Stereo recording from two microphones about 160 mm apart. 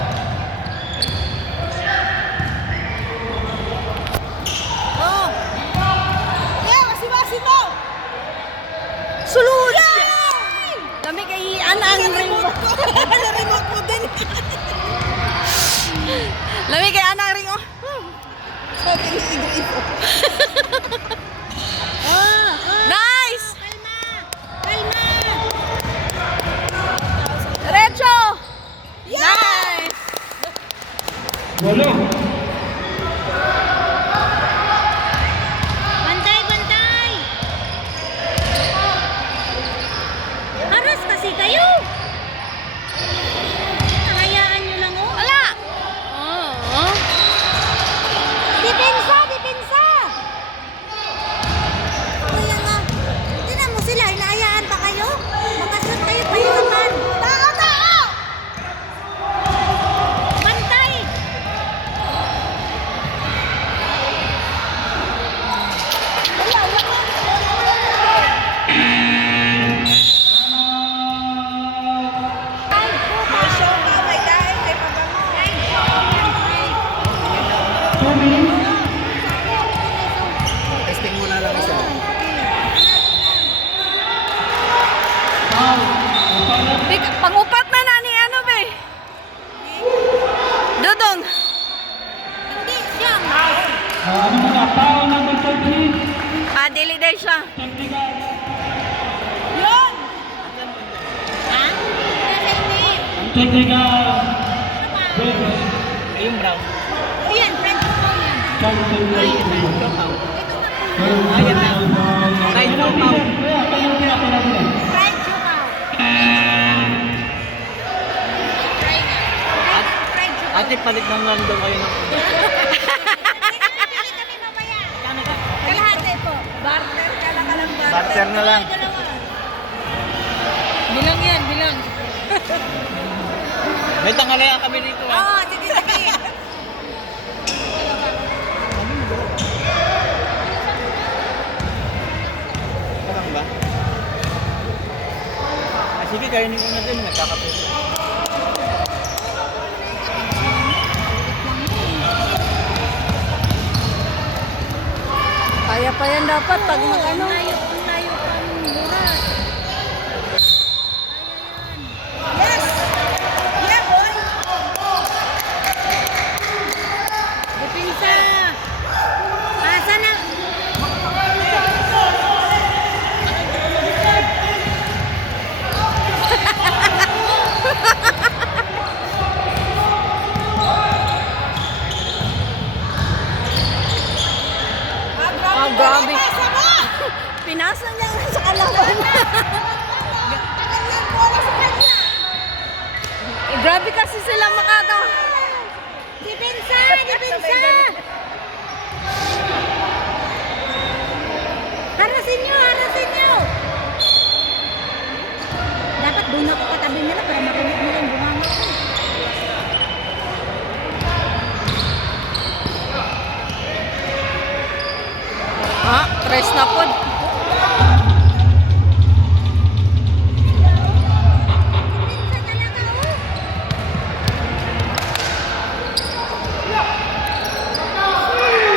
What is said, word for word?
Sulod! Yay! Lami kay Anang remote ko. Na-remote ko din. Lami kay Anang ring oh. Sabi ni Sigrid. Ah, nice! Kalma! Kalma! Derecho! Nice! Wala. Kayo! Hayaan nyo lang oh. Wala! Oo. Oh, oh. Depensa! Depensa! Kaya nga. Tingnan mo sila. Hinahayaan pa kayo? Makasot kayo pa yung naman. Tao! Tao! Bantay! Wala! Wala! Pangupat na na ni ano be? Dodong. Hindi siya. Ano mga tao number thirteen? Ah, dili day siya. Yun! Ha? Technical. Ayun brown. Ayan, friend ko yan. Ayan, friend ko pa. Ayan na. Friend ko pa. Friend ko pa. Ate, palit ng random kayo ng pili kami mamaya. Kalahati po. Barter ka lang ka lang barter. Barter na lang. Bilang yan, bilang. May tanghalian kami dito. Oo, oh, sige, sige. Parang ba? Ah, sige, kayo nyo na din. Nagkakapit. Kaya pa yan dapat pag mag ano. Layo, layo pang buras. Yes! Yeah, boy! Depensa! Asa na? Ah, grabe. Pinasa niya sa kalaban. Eh, grabe kasi sila makato. Depensa! Depensa! Harasin nyo! Harasin nyo! Dapat doon ako katabi nila para makamit nila yung bumama ko. Ha? Tres na po.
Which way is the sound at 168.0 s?
75° right (ahead or behind).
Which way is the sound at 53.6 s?
20° right (ahead or behind).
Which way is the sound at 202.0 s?
70° right (ahead or behind).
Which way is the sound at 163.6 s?
80° right.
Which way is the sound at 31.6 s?
45° right (ahead or behind).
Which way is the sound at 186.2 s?
40° right (ahead or behind).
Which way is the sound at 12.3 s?
40° right (ahead or behind).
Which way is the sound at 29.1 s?
40° right (ahead or behind).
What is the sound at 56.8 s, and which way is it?
Music, 15° right (ahead or behind).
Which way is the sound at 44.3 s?
40° right (ahead or behind).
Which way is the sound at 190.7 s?
60° right (ahead or behind).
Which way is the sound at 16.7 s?
Centre (ahead or behind).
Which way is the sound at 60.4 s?
40° right (ahead or behind).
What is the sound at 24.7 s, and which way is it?
Run, 55° right (ahead or behind).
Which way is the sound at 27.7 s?
10° right (ahead or behind).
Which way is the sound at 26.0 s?
55° right (ahead or behind).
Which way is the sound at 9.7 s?
35° right (ahead or behind).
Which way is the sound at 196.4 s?
70° right (ahead or behind).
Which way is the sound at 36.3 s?
35° right (ahead or behind).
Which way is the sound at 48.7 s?
30° right (ahead or behind).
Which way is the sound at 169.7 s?
75° right (ahead or behind).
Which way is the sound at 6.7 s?
30° right (ahead or behind).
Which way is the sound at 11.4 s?
10° right (ahead or behind).